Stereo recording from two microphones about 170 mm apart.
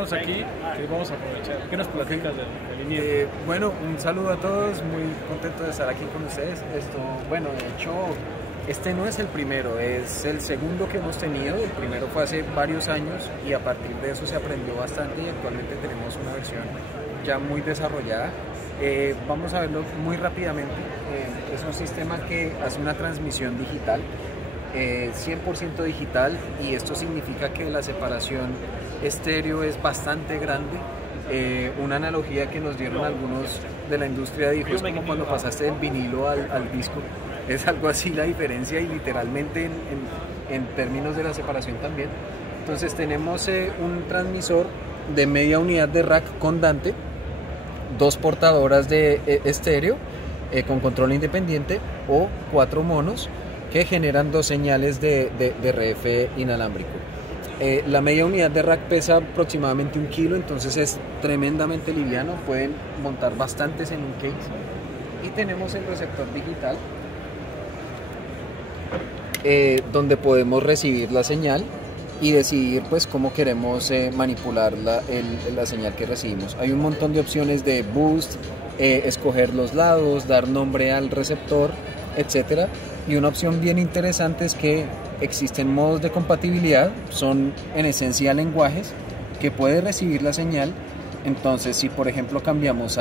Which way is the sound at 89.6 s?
25° right (ahead or behind).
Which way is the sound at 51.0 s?
35° right (ahead or behind).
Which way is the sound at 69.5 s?
40° right (ahead or behind).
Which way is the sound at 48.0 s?
35° right (ahead or behind).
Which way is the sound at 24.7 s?
15° right (ahead or behind).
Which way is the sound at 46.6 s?
30° right (ahead or behind).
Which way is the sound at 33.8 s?
10° right (ahead or behind).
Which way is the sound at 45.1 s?
30° right (ahead or behind).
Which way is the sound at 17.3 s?
15° right (ahead or behind).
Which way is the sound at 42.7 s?
10° right (ahead or behind).